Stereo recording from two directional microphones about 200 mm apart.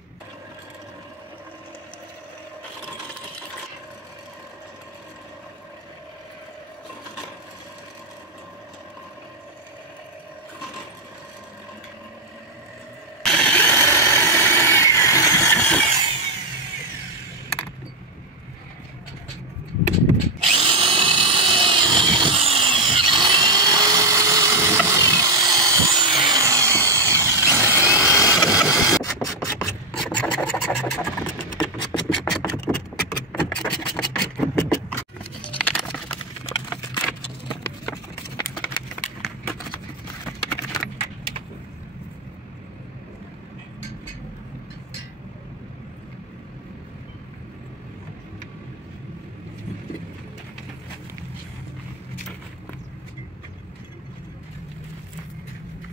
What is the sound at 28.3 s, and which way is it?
Vehicle, 5° right (ahead or behind).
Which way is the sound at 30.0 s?
5° left (ahead or behind).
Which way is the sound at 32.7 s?
Centre (ahead or behind).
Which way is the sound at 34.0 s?
5° left (ahead or behind).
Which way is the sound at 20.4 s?
25° right (ahead or behind).